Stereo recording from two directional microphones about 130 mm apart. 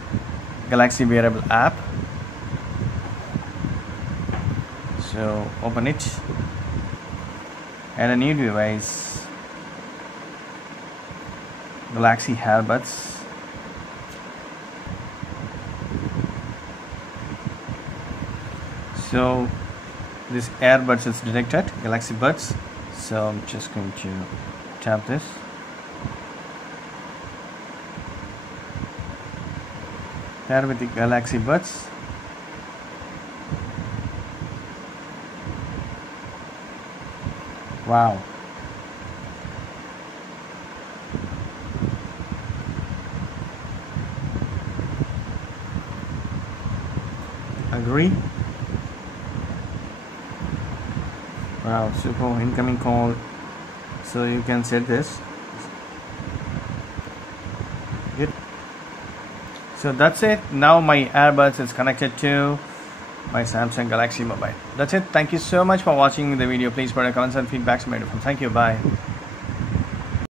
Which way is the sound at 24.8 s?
10° left (ahead or behind).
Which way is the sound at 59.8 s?
15° left (ahead or behind).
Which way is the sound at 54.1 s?
20° left (ahead or behind).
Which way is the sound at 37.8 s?
5° left (ahead or behind).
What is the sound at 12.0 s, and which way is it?
Speech, 10° left (ahead or behind).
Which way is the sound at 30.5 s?
5° left (ahead or behind).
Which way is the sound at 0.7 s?
15° left (ahead or behind).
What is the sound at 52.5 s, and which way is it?
Speech, 20° left (ahead or behind).